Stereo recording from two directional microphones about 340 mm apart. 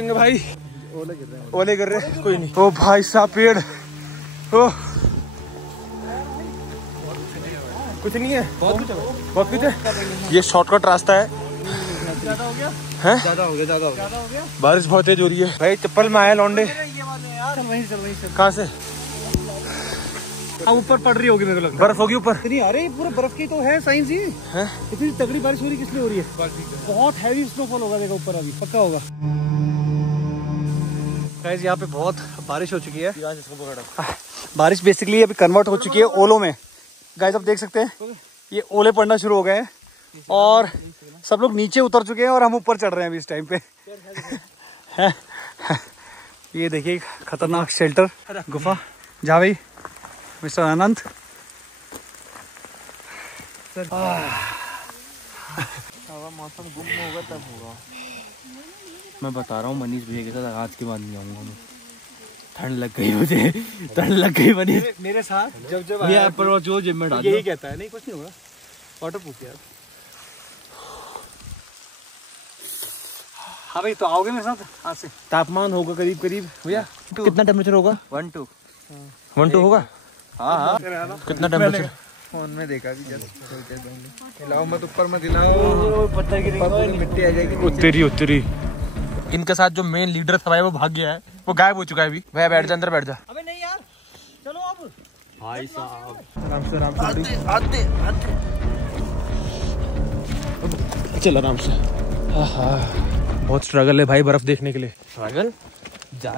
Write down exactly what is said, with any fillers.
भाई ओले गिर रहे हैं, ओले गिर रहे हैं, कोई नहीं। ओ भाई साहब पेड़, ओ कुछ नहीं है, बहुत कुछ है, बहुत कुछ है। ये शॉर्टकट रास्ता है। ज्यादा हो गया है, ज्यादा हो गया, ज्यादा हो गया। बारिश बहुत तेज हो रही है भाई, चप्पल में आया लौंडे। कहाँ से? ऊपर पड़ रही होगी मेरे को लगता है, बर्फ होगी ऊपर। नहीं अरे पूरा बर्फ की तो है साइंस ही है। इतनी तगड़ी बारिश हो रही किस लिए हो रही है? बहुत हैवी स्नोफॉल होगा, देखो ऊपर अभी पक्का होगा। गाइस यहाँ पे बहुत बारिश हो चुकी है। बारिश बेसिकली अभी कन्वर्ट हो चुकी है ओलों में। गाइस आप देख सकते हैं ये ओले पड़ना शुरू हो गए हैं और सब लोग नीचे उतर चुके हैं और हम ऊपर चढ़ रहे हैं अभी इस टाइम पे। ये देखिए खतरनाक शेल्टर गुफा। जा भाई मिस्टर आनंद। मौसम गुम होगा तब होगा। मैं बता रहा हूँ मनीष भैया के साथ आज के बाद नहीं आऊंगा मैं। ठंड लग गई मुझे, ठंड लग गई मनीष मेरे साथ। जब जब आया पर जो जिम में डाल यही कहता है नहीं कुछ नहीं होगा। वाटर प्रूफ यार। हाँ भाई तो आओगे मेरे साथ आज से? तापमान होगा करीब करीब भैया कितना टेम्परेचर होगा? वन टू वन टू होगा। हाँ हाँ कितना टेम्परेचर? फोन में देखा भी हिलाओ मत ऊपर मत हिलाओ, पत्थर गिरेंगे मिट्टी आ जाएगी। उतरी उतरी। इनके साथ जो मेन लीडर था भाई वो भाग गया है, वो गायब हो चुका है अभी। भैया बैठ जा, अंदर बैठ जा। अबे नहीं यार चलो अब भाई साहब आराम से आराम से आते आते चल आराम से। हाँ हाँ बहुत स्ट्रगल है भाई बर्फ देखने के लिए। स्ट्रगल जा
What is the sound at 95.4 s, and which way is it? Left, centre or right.
Speech, centre.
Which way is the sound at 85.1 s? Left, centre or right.
Left.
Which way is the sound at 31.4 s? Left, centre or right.
Centre.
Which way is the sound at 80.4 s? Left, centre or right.
Centre.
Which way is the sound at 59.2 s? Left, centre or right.
Centre.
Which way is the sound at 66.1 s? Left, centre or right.
Right.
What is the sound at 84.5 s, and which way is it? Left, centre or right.
Speech, left.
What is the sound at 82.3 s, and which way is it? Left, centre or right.
Speech, left.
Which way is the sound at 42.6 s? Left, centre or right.
Centre.